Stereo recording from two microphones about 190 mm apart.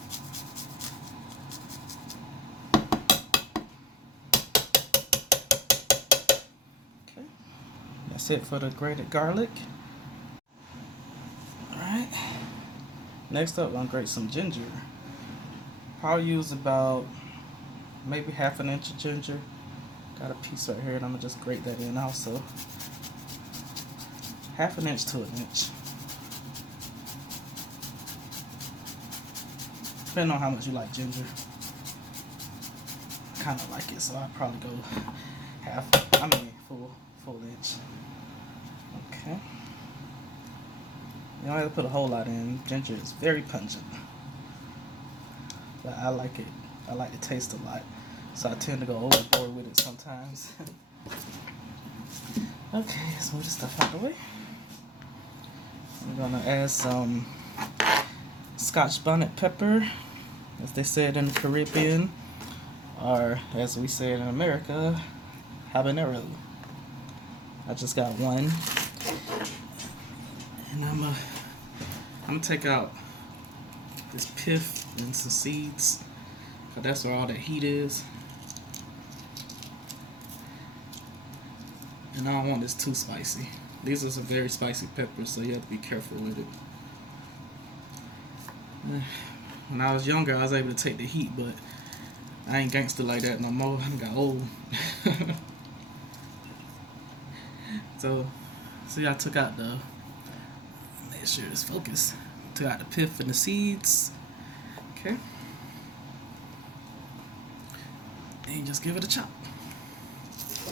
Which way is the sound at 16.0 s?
20° right (ahead or behind).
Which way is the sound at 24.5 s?
20° right (ahead or behind).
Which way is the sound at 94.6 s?
60° right (ahead or behind).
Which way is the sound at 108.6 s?
65° right (ahead or behind).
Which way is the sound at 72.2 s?
60° right (ahead or behind).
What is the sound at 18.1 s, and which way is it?
Speech, 20° right (ahead or behind).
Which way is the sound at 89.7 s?
60° right (ahead or behind).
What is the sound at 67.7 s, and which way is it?
Speech, 30° right (ahead or behind).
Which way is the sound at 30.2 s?
15° right (ahead or behind).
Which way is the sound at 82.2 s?
60° right (ahead or behind).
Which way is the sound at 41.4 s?
15° right (ahead or behind).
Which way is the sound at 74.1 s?
60° right (ahead or behind).